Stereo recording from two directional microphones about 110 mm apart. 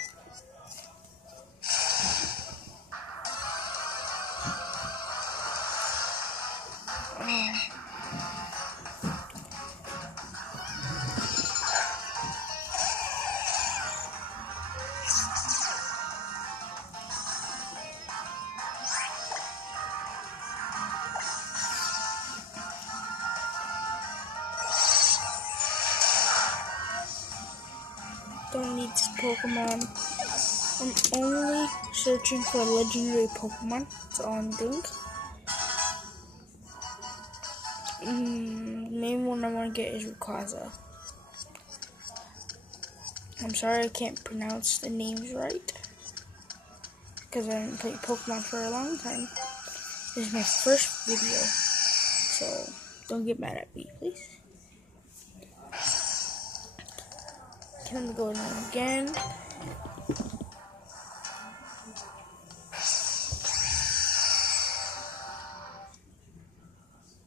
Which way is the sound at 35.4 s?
15° right (ahead or behind).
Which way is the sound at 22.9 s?
50° left (ahead or behind).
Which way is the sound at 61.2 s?
50° left (ahead or behind).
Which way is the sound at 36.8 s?
40° left (ahead or behind).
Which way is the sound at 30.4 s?
45° left (ahead or behind).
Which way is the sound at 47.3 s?
10° left (ahead or behind).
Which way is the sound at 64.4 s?
50° left (ahead or behind).